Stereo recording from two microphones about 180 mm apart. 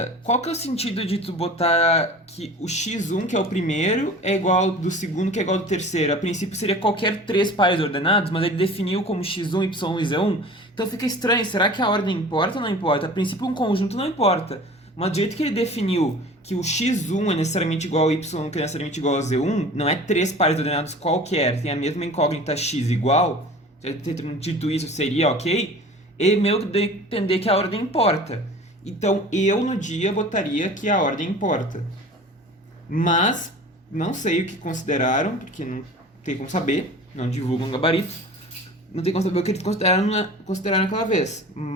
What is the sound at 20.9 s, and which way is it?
Speech, 40° left (ahead or behind).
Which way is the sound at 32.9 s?
45° left (ahead or behind).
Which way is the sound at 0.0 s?
40° left (ahead or behind).